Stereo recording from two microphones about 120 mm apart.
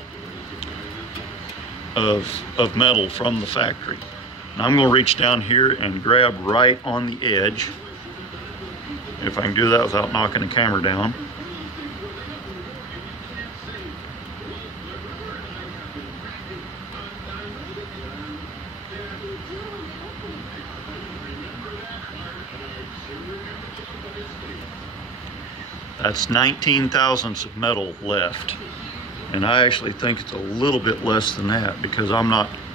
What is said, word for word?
of, of metal from the factory. Now I'm going to reach down here and grab right on the edge, if I can do that without knocking the camera down. That's nineteen thousandths of metal left. And I actually think it's a little bit less than that because I'm not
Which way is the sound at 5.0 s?
60° left (ahead or behind).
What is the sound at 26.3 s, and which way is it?
Speech, 35° left (ahead or behind).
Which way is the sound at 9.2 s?
30° left (ahead or behind).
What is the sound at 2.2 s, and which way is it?
Speech, 50° left (ahead or behind).